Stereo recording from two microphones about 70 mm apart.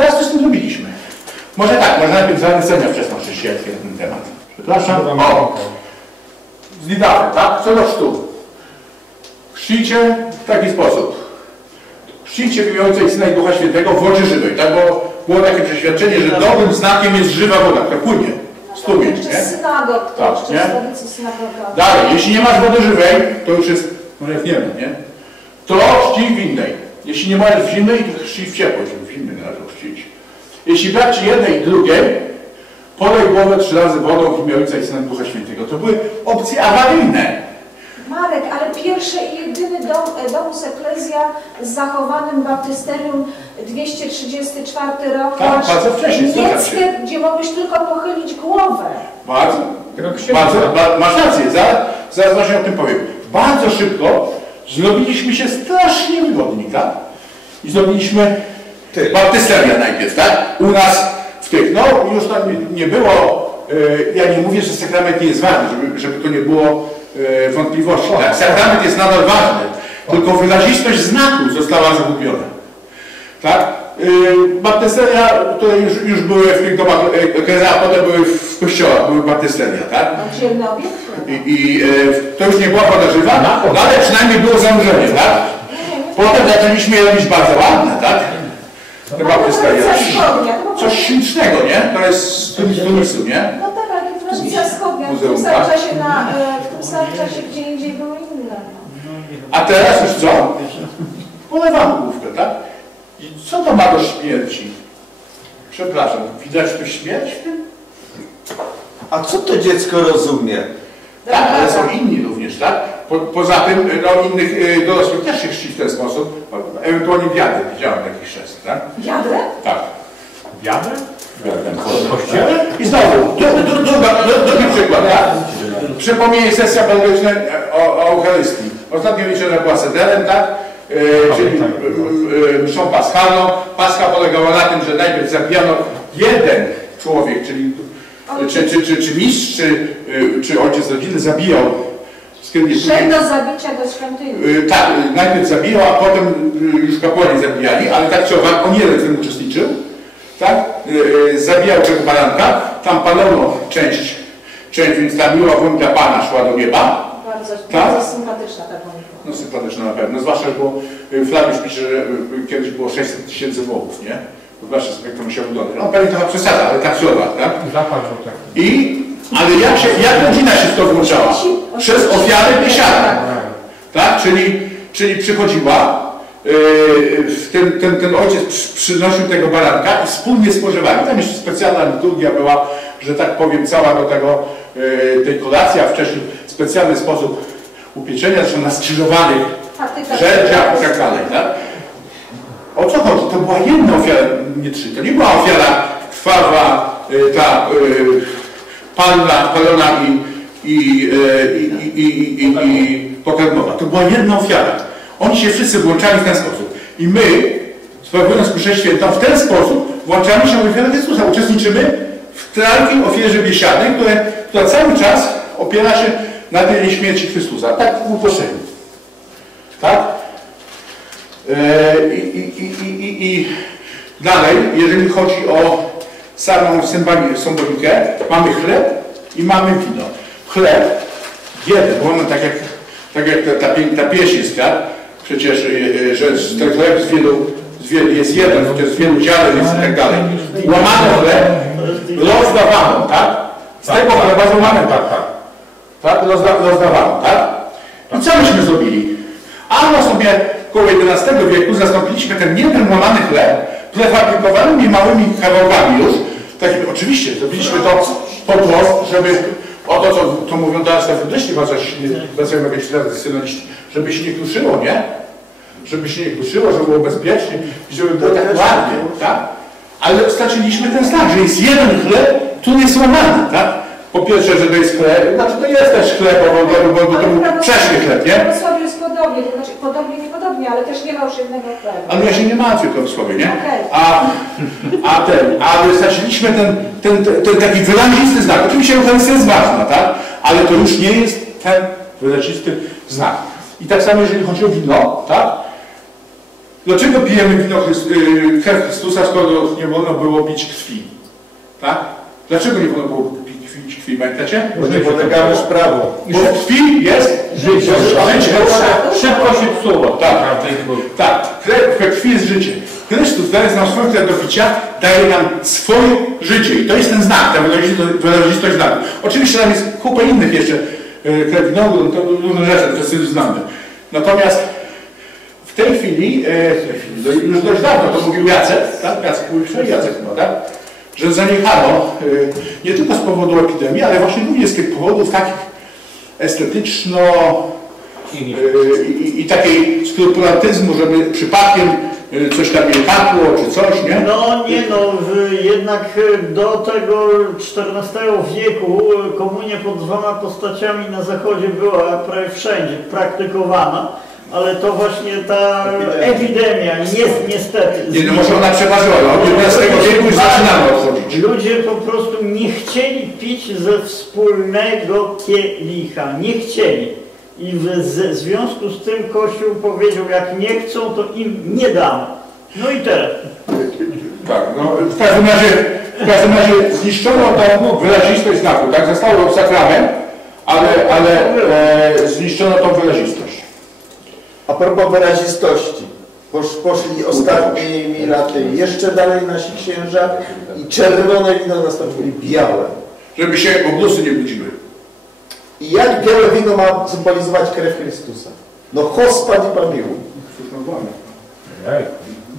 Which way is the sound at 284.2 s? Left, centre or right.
Centre.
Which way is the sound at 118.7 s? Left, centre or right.
Centre.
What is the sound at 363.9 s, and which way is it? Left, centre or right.
A man's voice, centre.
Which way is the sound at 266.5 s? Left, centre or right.
Centre.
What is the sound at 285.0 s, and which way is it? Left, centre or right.
A man's voice, centre.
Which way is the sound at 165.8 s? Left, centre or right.
Centre.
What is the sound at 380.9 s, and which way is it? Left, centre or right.
A man's voice, centre.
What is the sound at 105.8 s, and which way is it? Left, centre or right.
A man's voice, centre.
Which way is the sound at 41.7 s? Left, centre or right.
Centre.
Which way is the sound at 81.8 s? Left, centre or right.
Centre.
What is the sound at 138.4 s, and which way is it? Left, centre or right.
Music, centre.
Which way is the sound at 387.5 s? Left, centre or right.
Centre.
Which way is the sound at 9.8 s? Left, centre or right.
Centre.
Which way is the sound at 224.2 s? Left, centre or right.
Centre.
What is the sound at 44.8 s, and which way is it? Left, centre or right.
A man's voice, centre.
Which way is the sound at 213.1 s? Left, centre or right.
Centre.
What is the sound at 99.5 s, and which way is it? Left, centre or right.
A man's voice, centre.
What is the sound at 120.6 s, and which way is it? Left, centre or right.
Speech, centre.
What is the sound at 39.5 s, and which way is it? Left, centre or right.
A man's voice, centre.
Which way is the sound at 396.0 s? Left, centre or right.
Centre.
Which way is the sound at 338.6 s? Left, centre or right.
Centre.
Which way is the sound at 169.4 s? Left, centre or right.
Centre.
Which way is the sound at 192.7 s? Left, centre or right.
Centre.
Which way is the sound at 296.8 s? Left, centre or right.
Centre.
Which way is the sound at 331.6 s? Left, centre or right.
Centre.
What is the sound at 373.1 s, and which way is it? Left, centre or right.
A man's voice, centre.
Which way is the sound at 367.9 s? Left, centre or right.
Centre.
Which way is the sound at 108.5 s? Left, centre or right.
Centre.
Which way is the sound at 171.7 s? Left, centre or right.
Centre.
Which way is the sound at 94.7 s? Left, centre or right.
Centre.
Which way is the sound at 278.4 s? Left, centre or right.
Right.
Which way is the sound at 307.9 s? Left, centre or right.
Centre.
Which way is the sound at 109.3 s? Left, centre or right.
Centre.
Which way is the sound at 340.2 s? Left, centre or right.
Centre.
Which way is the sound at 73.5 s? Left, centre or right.
Centre.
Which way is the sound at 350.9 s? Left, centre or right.
Centre.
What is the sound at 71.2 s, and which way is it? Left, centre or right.
A man's voice, centre.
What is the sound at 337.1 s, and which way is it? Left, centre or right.
Speech, centre.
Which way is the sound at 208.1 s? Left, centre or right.
Centre.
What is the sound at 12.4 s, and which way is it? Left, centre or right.
A man's voice, centre.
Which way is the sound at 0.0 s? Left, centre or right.
Centre.